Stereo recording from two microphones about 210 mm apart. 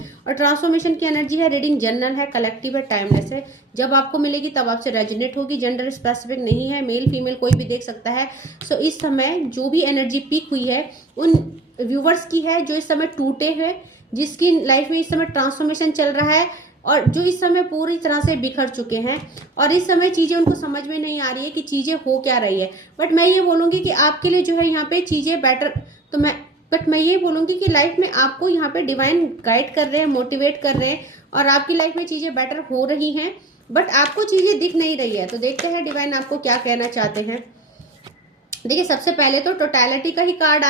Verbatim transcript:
और ट्रांसफॉर्मेशन की एनर्जी है, रीडिंग जनरल है, कलेक्टिव है, टाइमलेस है। जब आपको मिलेगी तब आपसे रेजोनेट होगी, जेंडर स्पेसिफिक नहीं है, मेल फीमेल कोई भी देख सकता है। सो इस समय जो भी एनर्जी पीक हुई है उन व्यूवर्स की है जो इस समय टूटे हैं, जिसकी लाइफ में इस समय ट्रांसफॉर्मेशन चल रहा है और जो इस समय पूरी तरह से बिखर चुके हैं और इस समय चीज़ें उनको समझ में नहीं आ रही है कि चीज़ें हो क्या रही है। बट मैं ये बोलूँगी कि आपके लिए जो है यहाँ पे चीज़ें बेटर, तो मैं बट मैं ये बोलूँगी कि लाइफ में आपको यहाँ पे डिवाइन गाइड कर रहे हैं, मोटिवेट कर रहे हैं और आपकी लाइफ में चीज़ें बेटर हो रही हैं, बट आपको चीज़ें दिख नहीं रही है। तो देखते हैं डिवाइन आपको क्या कहना चाहते हैं। देखिए सबसे पहले तो टोटलिटी का ही कार्ड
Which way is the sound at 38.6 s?
15° left (ahead or behind).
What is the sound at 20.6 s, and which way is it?
A woman's voice, 15° left (ahead or behind).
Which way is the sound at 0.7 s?
15° left (ahead or behind).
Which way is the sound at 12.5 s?
15° left (ahead or behind).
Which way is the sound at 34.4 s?
15° left (ahead or behind).